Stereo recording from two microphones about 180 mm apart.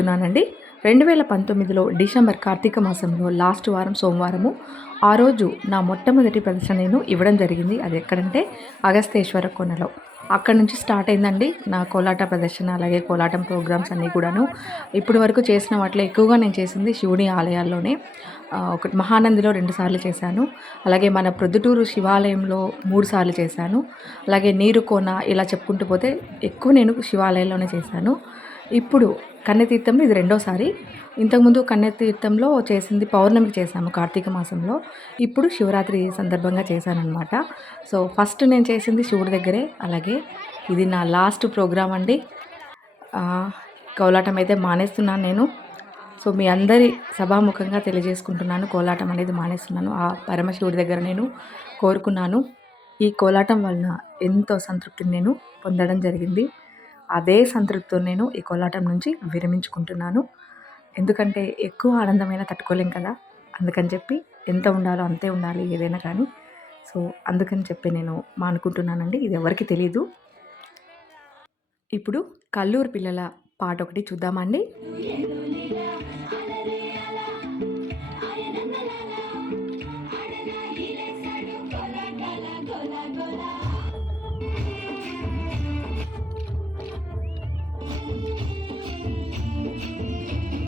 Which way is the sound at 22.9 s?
5° left (ahead or behind).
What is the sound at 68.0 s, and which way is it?
Speech, 15° left (ahead or behind).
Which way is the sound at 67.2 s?
15° left (ahead or behind).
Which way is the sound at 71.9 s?
10° left (ahead or behind).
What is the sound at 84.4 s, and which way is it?
Music, 5° left (ahead or behind).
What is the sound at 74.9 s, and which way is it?
Music, 75° right (ahead or behind).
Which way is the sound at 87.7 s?
25° right (ahead or behind).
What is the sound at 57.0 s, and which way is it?
A woman's voice, 10° left (ahead or behind).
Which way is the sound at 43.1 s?
10° left (ahead or behind).